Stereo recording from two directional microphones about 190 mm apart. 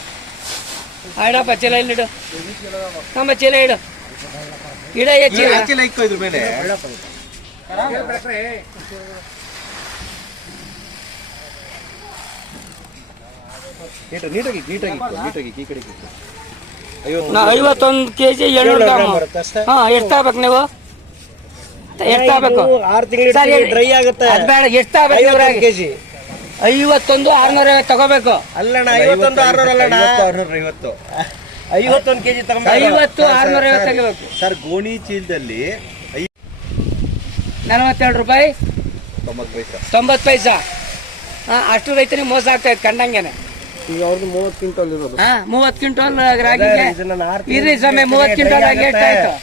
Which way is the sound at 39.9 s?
55° right (ahead or behind).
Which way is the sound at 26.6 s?
45° right (ahead or behind).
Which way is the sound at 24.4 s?
40° right (ahead or behind).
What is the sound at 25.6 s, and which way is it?
Speech, 60° right (ahead or behind).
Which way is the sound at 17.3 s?
30° right (ahead or behind).